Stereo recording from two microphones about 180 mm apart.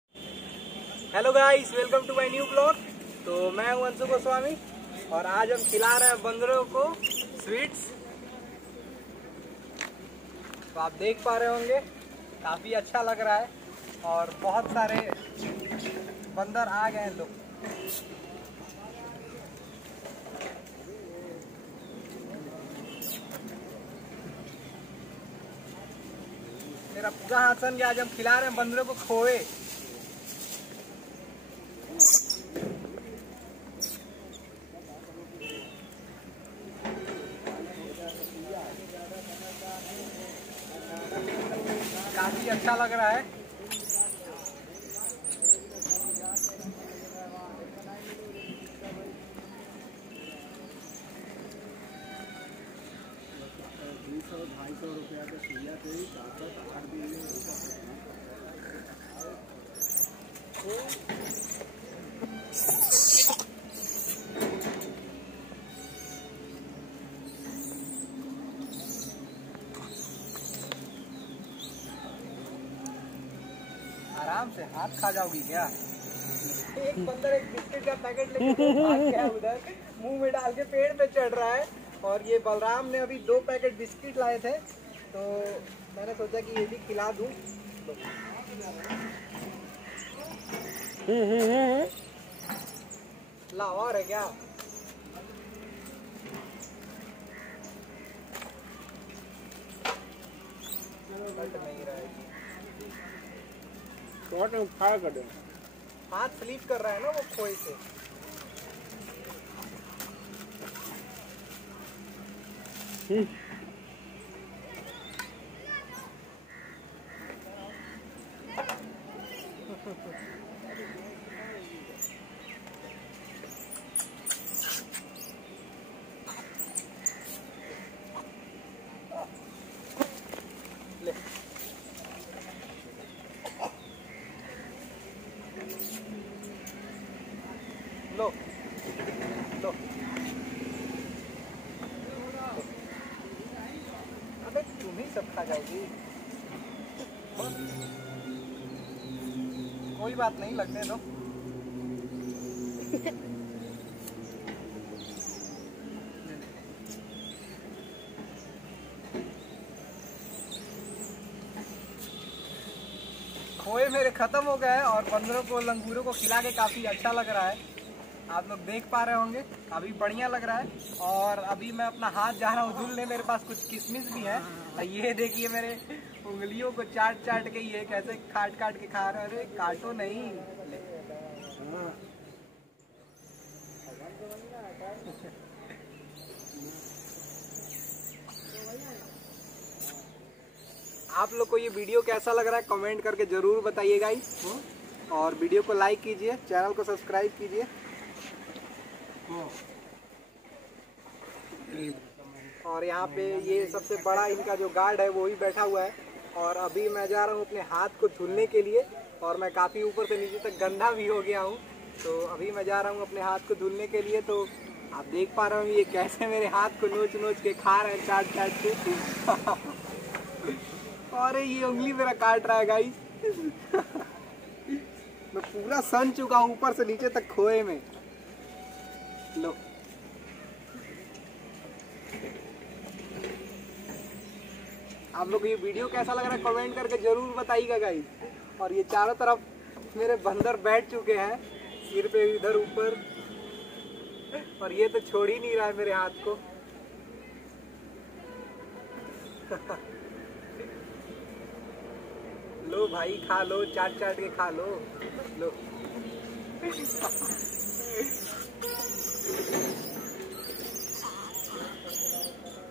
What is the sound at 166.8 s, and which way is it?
Speech, 10° left (ahead or behind).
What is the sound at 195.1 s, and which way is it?
Speech, 5° left (ahead or behind).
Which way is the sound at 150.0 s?
5° left (ahead or behind).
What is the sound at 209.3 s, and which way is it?
Speech, 15° left (ahead or behind).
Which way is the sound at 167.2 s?
10° left (ahead or behind).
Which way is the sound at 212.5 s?
5° left (ahead or behind).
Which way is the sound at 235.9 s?
5° left (ahead or behind).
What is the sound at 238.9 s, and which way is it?
Speech, 5° left (ahead or behind).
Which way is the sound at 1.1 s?
5° left (ahead or behind).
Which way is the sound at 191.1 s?
Centre (ahead or behind).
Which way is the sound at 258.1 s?
35° right (ahead or behind).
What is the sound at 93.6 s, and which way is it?
Speech, 10° left (ahead or behind).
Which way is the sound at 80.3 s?
5° left (ahead or behind).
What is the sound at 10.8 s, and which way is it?
Speech, centre (ahead or behind).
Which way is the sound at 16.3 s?
5° left (ahead or behind).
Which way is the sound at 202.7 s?
Centre (ahead or behind).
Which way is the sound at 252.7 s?
10° left (ahead or behind).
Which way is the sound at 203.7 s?
15° left (ahead or behind).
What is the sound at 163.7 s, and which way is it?
Speech, 5° left (ahead or behind).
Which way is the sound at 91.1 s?
30° right (ahead or behind).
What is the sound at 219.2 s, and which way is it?
Speech, 10° left (ahead or behind).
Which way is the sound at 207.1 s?
20° left (ahead or behind).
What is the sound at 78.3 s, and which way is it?
Speech, 35° left (ahead or behind).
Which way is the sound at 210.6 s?
Centre (ahead or behind).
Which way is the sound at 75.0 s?
10° left (ahead or behind).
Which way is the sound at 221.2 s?
5° left (ahead or behind).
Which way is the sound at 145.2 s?
10° left (ahead or behind).